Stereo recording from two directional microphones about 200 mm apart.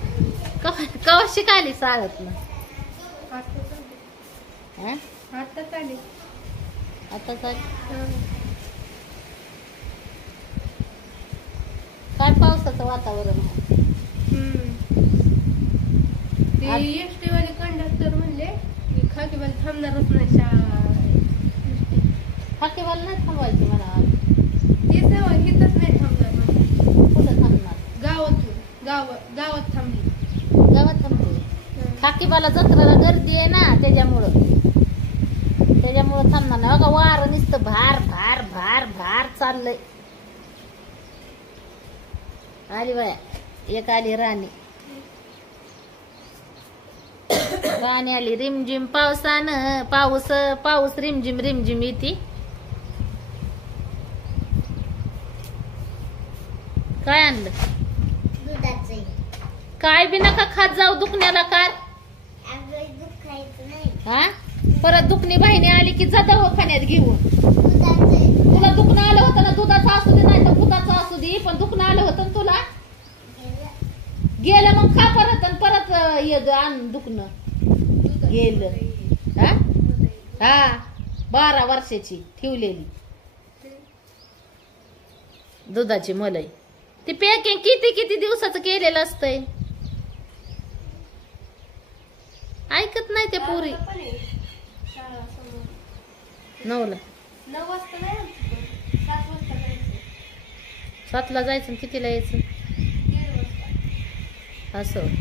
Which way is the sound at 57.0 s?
5° right (ahead or behind).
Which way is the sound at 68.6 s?
40° left (ahead or behind).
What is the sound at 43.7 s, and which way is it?
A woman's voice, 35° left (ahead or behind).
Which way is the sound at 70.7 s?
40° left (ahead or behind).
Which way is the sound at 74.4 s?
40° left (ahead or behind).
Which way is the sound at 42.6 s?
15° left (ahead or behind).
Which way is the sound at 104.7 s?
Centre (ahead or behind).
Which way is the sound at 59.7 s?
5° right (ahead or behind).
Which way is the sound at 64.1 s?
30° left (ahead or behind).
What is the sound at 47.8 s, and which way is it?
A woman's voice, 25° left (ahead or behind).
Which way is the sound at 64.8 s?
45° left (ahead or behind).